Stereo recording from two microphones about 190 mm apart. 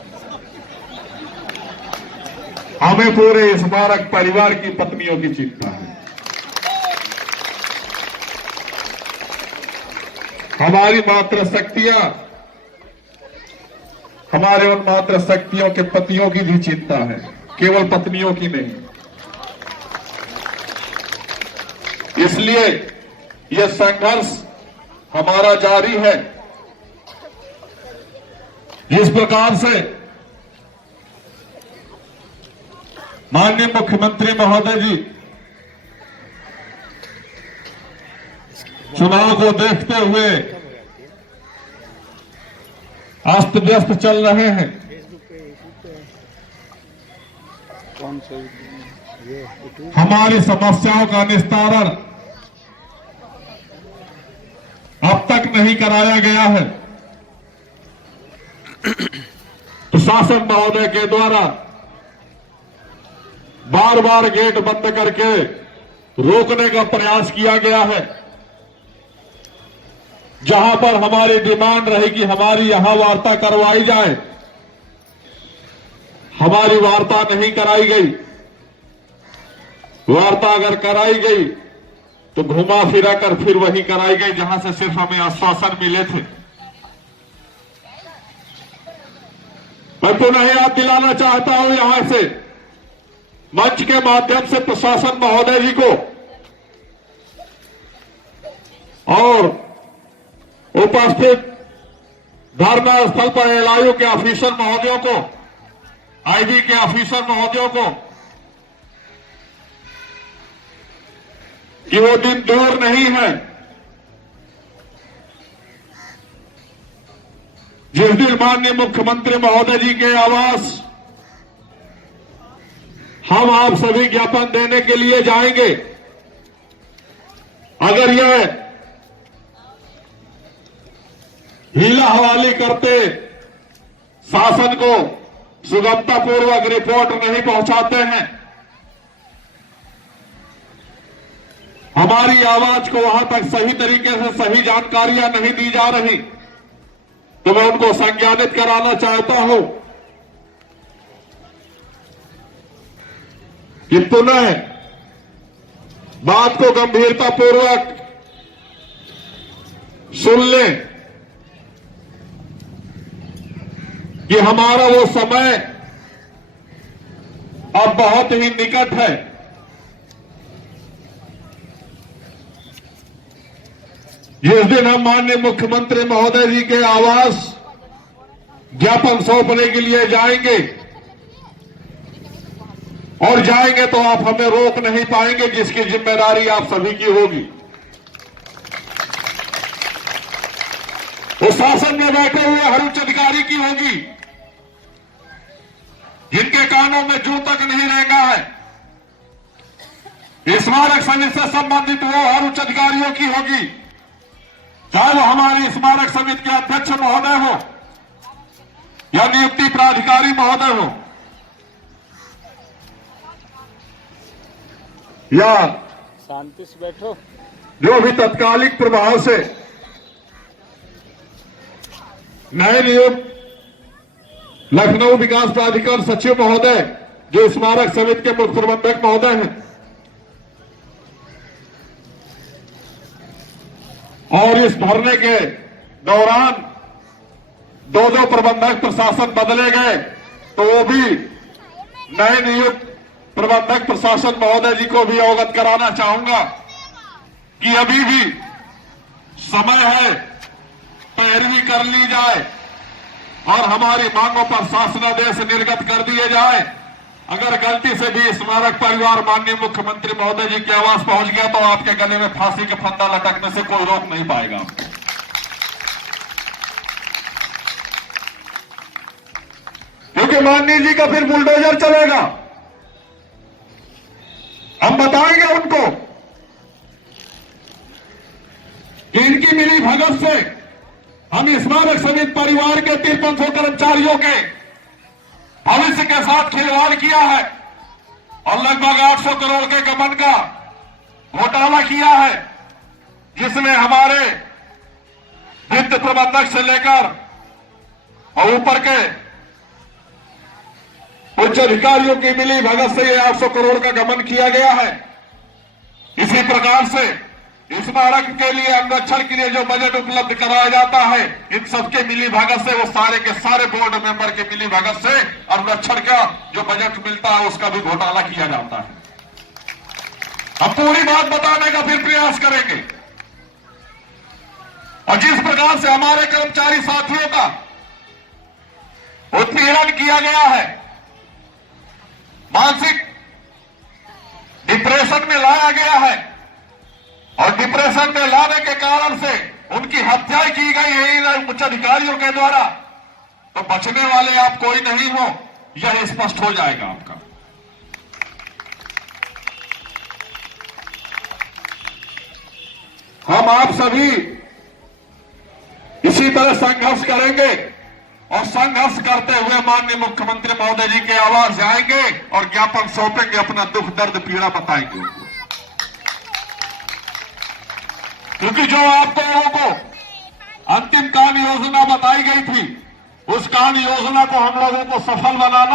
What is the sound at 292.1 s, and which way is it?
A man's voice, 5° right (ahead or behind).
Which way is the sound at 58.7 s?
Centre (ahead or behind).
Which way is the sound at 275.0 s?
20° right (ahead or behind).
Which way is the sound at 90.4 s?
30° right (ahead or behind).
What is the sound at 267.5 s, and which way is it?
Typing, 45° right (ahead or behind).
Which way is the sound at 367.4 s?
25° right (ahead or behind).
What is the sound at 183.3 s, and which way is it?
A man's voice, 50° right (ahead or behind).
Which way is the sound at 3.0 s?
15° right (ahead or behind).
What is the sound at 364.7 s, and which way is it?
Music, 15° right (ahead or behind).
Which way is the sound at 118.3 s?
30° right (ahead or behind).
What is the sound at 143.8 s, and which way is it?
Speech, 30° right (ahead or behind).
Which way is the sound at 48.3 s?
20° right (ahead or behind).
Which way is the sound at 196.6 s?
30° right (ahead or behind).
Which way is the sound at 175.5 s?
25° right (ahead or behind).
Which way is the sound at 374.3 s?
40° left (ahead or behind).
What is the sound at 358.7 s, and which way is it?
A man's voice, 30° right (ahead or behind).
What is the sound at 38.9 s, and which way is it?
A man's voice, 35° right (ahead or behind).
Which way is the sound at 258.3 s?
30° right (ahead or behind).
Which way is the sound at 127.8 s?
25° right (ahead or behind).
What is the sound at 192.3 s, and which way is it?
A man's voice, 30° right (ahead or behind).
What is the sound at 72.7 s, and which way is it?
A man's voice, 35° left (ahead or behind).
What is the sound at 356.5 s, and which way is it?
A man's voice, 30° right (ahead or behind).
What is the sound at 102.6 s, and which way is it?
A man's voice, 30° right (ahead or behind).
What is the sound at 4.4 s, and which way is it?
A man's voice, 40° left (ahead or behind).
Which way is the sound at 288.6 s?
30° right (ahead or behind).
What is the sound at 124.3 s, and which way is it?
Speech, 30° right (ahead or behind).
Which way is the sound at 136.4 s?
40° left (ahead or behind).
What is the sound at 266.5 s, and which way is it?
Music, 35° right (ahead or behind).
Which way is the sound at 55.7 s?
40° right (ahead or behind).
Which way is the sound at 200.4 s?
30° right (ahead or behind).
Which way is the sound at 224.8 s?
25° right (ahead or behind).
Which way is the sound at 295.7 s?
25° right (ahead or behind).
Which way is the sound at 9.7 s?
45° left (ahead or behind).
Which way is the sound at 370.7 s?
30° right (ahead or behind).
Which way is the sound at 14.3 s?
60° right (ahead or behind).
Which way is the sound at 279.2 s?
30° right (ahead or behind).